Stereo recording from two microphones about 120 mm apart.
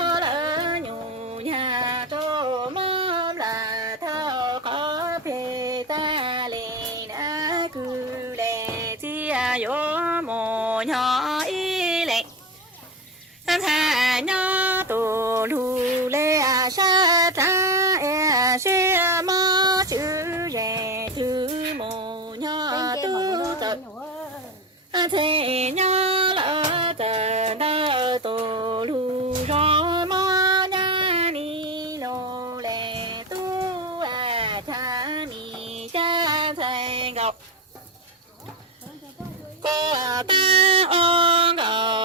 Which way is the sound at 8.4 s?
25° right (ahead or behind).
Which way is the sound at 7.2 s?
30° right (ahead or behind).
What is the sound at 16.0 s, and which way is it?
Female singing, 25° right (ahead or behind).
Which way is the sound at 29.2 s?
55° right (ahead or behind).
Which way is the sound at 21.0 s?
35° right (ahead or behind).